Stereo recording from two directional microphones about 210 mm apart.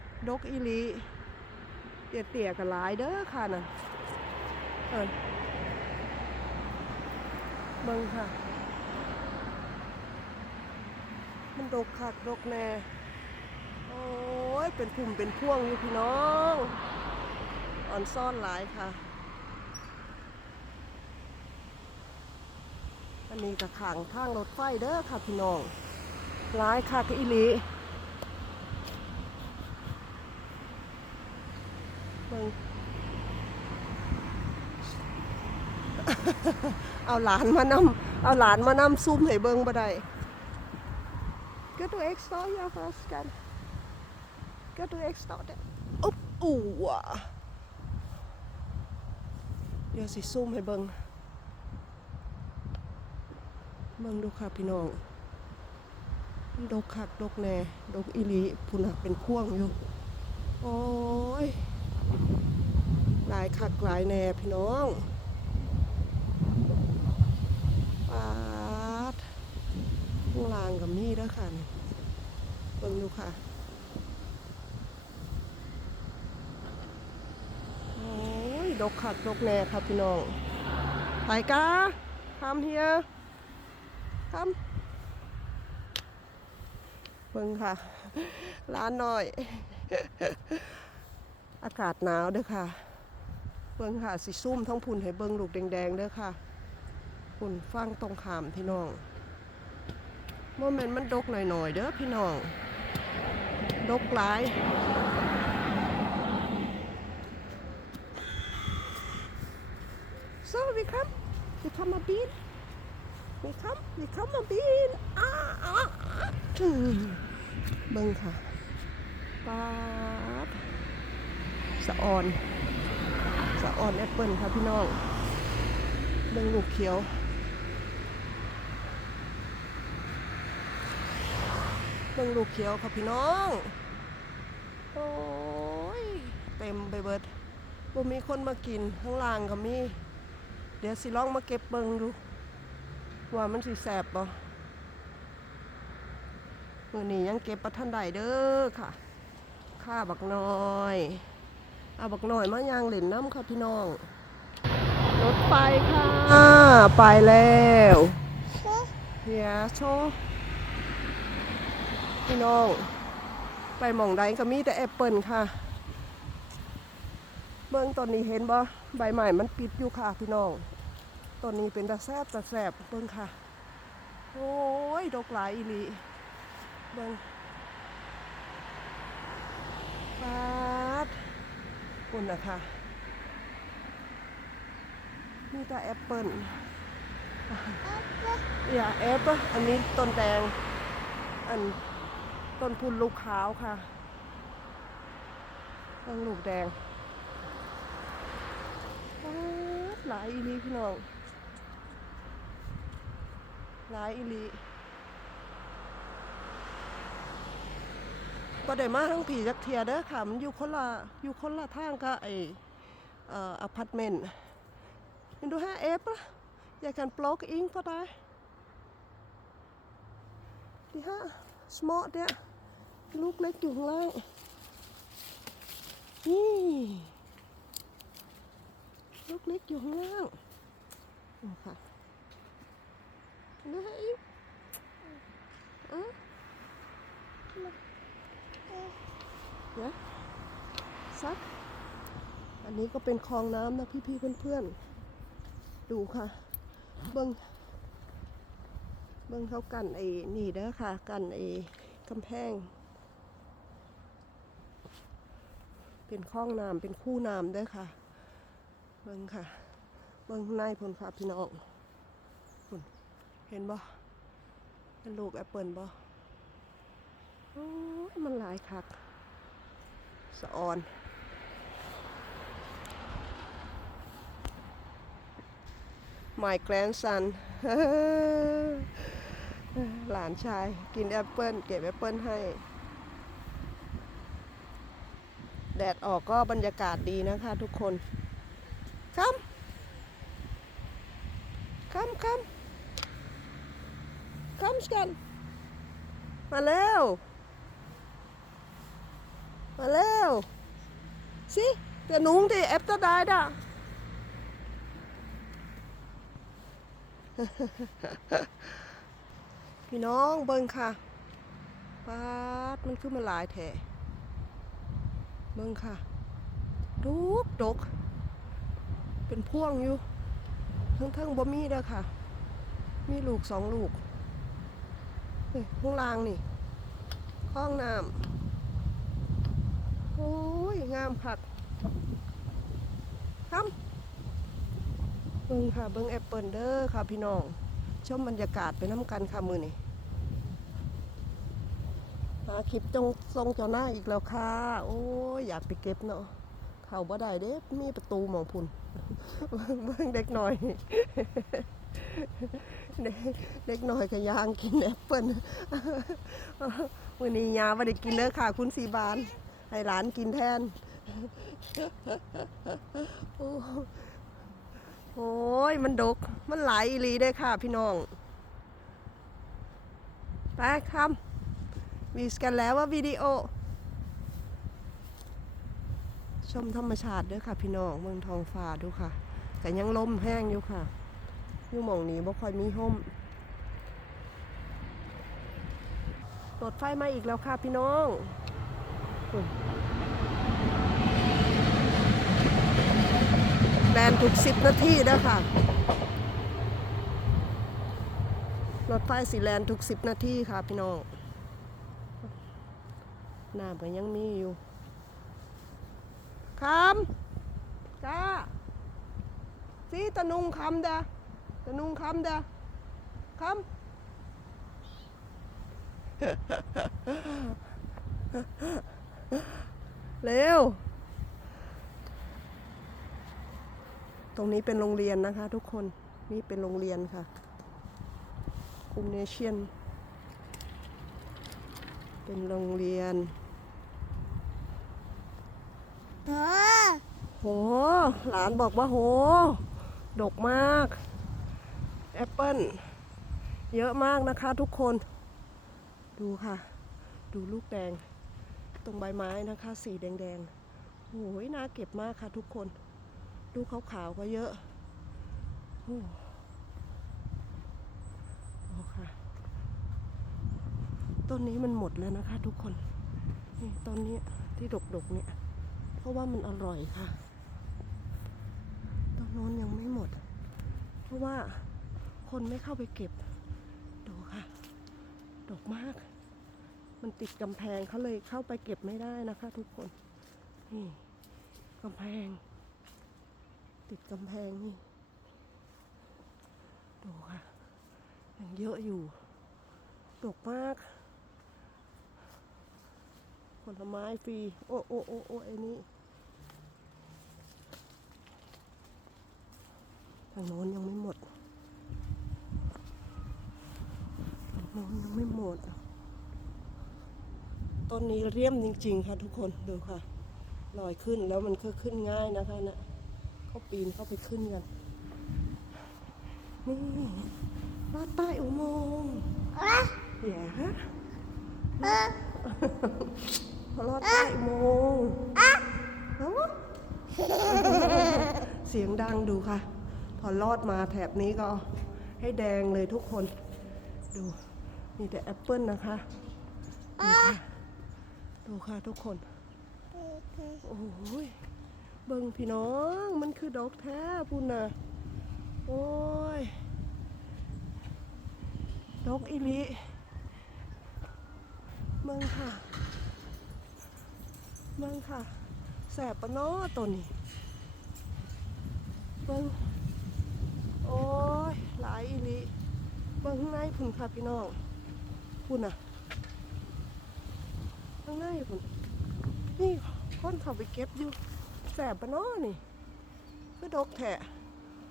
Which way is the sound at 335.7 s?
5° left (ahead or behind).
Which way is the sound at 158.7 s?
20° right (ahead or behind).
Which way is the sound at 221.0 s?
15° left (ahead or behind).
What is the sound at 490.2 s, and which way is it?
Speech, 15° right (ahead or behind).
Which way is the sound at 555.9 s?
Centre (ahead or behind).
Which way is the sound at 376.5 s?
Centre (ahead or behind).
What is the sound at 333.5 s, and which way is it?
Cat, 15° left (ahead or behind).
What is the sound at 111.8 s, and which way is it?
Speech, 25° right (ahead or behind).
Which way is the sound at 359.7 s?
10° left (ahead or behind).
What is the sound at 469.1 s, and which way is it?
Speech, 15° left (ahead or behind).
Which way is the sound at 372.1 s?
Centre (ahead or behind).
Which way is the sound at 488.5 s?
5° right (ahead or behind).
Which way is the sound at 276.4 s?
Centre (ahead or behind).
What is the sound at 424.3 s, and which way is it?
Speech, 10° left (ahead or behind).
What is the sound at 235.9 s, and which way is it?
Speech, 20° left (ahead or behind).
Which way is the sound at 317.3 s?
5° right (ahead or behind).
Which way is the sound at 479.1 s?
10° right (ahead or behind).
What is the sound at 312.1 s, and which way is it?
Speech, centre (ahead or behind).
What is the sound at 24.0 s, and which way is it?
Speech, 15° left (ahead or behind).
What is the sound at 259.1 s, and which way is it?
Speech, centre (ahead or behind).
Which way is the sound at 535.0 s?
10° left (ahead or behind).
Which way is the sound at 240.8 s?
5° right (ahead or behind).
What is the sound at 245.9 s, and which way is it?
Speech, 15° left (ahead or behind).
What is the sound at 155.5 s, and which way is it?
Speech, 5° right (ahead or behind).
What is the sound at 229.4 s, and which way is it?
Speech, 25° left (ahead or behind).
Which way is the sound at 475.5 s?
5° right (ahead or behind).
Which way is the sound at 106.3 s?
25° right (ahead or behind).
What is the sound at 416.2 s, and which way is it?
Gasp, centre (ahead or behind).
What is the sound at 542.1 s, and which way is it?
Speech, 5° right (ahead or behind).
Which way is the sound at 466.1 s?
20° left (ahead or behind).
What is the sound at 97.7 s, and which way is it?
Speech, 5° left (ahead or behind).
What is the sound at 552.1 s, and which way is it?
Speech, 15° left (ahead or behind).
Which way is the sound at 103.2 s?
40° left (ahead or behind).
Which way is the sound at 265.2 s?
5° left (ahead or behind).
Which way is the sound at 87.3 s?
10° right (ahead or behind).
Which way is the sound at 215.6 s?
Centre (ahead or behind).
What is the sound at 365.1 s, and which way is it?
Speech, 10° left (ahead or behind).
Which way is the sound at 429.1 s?
Centre (ahead or behind).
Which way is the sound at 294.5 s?
25° left (ahead or behind).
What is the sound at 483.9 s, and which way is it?
Speech, 15° right (ahead or behind).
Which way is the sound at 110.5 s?
5° right (ahead or behind).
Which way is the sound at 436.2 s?
30° right (ahead or behind).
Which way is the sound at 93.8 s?
5° right (ahead or behind).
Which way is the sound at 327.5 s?
Centre (ahead or behind).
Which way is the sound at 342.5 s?
25° left (ahead or behind).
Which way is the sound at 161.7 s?
30° left (ahead or behind).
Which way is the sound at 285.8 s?
5° left (ahead or behind).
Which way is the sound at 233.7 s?
25° left (ahead or behind).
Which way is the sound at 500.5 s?
15° right (ahead or behind).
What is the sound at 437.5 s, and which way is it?
Speech, 10° left (ahead or behind).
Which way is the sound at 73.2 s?
Centre (ahead or behind).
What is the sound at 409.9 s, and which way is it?
Gasp, centre (ahead or behind).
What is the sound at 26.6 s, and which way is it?
Speech, 10° left (ahead or behind).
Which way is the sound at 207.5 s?
35° left (ahead or behind).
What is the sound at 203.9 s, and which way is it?
Speech, centre (ahead or behind).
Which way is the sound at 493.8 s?
10° right (ahead or behind).